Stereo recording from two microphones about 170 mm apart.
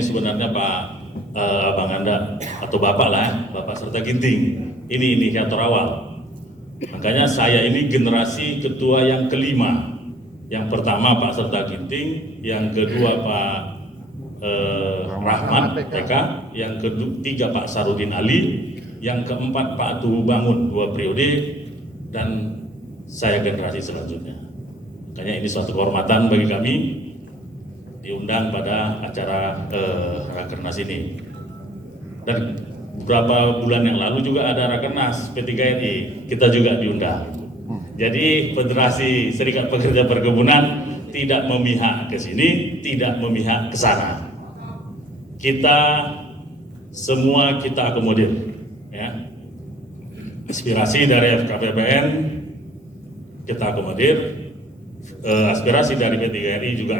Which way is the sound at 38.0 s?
45° left (ahead or behind).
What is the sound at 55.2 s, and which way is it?
A man's voice, 45° left (ahead or behind).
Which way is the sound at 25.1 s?
45° left (ahead or behind).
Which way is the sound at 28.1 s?
50° left (ahead or behind).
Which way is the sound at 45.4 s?
50° left (ahead or behind).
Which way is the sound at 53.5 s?
45° left (ahead or behind).